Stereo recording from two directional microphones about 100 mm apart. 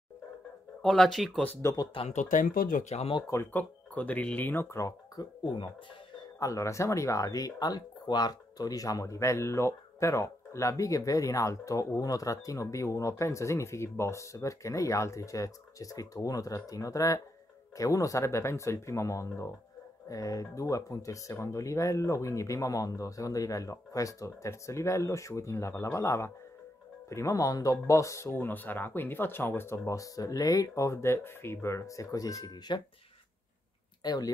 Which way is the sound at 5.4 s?
50° left (ahead or behind).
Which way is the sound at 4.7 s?
35° left (ahead or behind).